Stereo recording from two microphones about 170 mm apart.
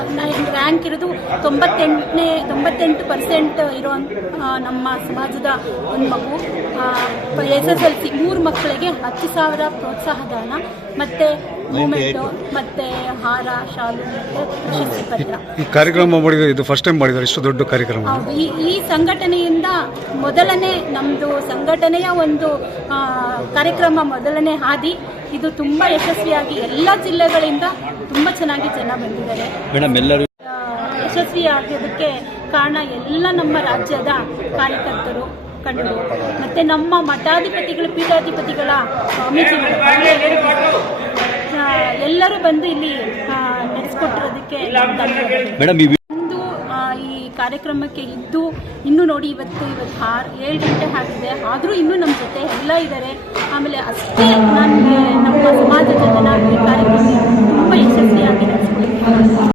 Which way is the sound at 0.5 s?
Centre (ahead or behind).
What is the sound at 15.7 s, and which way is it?
A man's voice, 5° right (ahead or behind).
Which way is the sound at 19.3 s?
30° left (ahead or behind).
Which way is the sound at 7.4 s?
Centre (ahead or behind).